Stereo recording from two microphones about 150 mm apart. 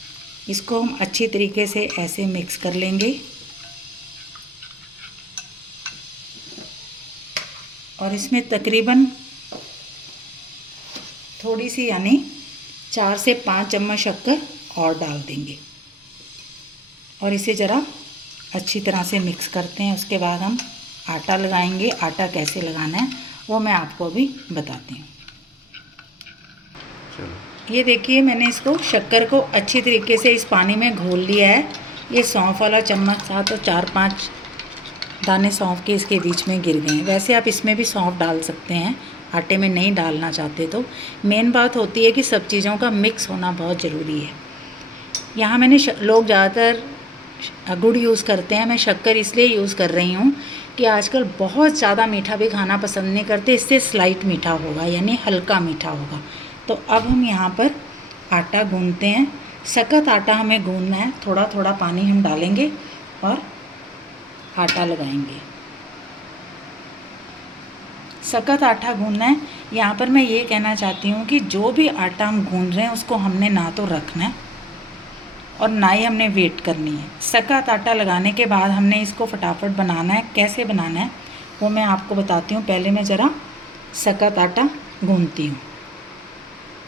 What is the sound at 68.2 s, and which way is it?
A woman's voice, 35° right (ahead or behind).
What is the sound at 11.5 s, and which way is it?
Speech, 70° right (ahead or behind).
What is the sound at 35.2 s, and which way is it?
Dishes, 30° right (ahead or behind).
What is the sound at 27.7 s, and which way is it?
Speech, 50° right (ahead or behind).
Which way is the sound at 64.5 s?
50° right (ahead or behind).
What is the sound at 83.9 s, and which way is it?
Speech, 65° right (ahead or behind).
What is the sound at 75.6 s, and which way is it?
A woman's voice, 40° right (ahead or behind).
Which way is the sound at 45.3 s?
35° right (ahead or behind).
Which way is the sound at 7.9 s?
60° right (ahead or behind).